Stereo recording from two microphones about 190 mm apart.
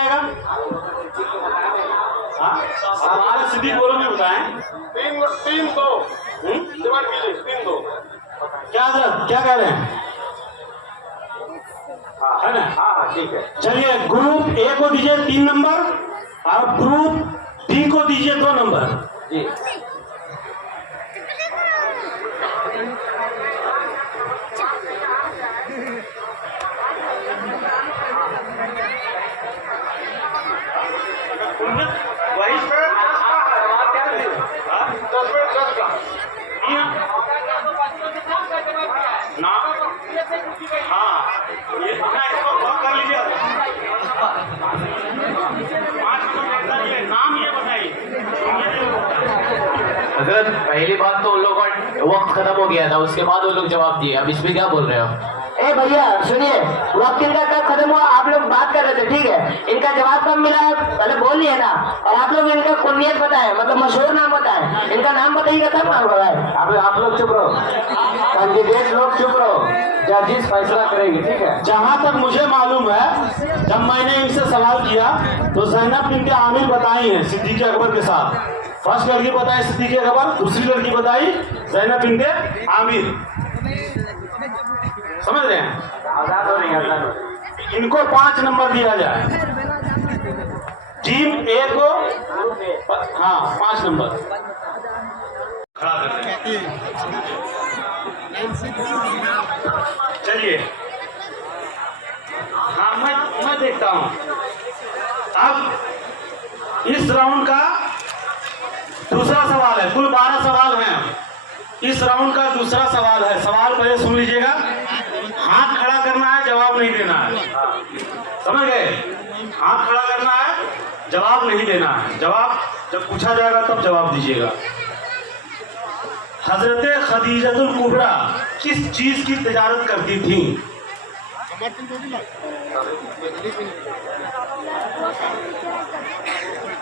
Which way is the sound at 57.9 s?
25° left (ahead or behind).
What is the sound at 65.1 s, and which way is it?
A man's voice, 25° left (ahead or behind).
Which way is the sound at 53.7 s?
25° left (ahead or behind).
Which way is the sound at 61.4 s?
25° left (ahead or behind).